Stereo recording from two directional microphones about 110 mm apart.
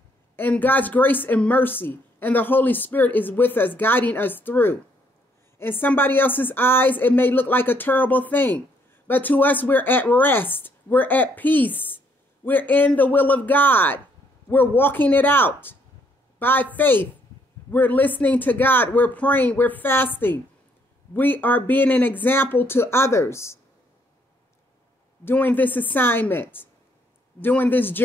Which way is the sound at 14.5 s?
20° left (ahead or behind).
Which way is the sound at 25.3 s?
15° left (ahead or behind).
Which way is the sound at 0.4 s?
15° left (ahead or behind).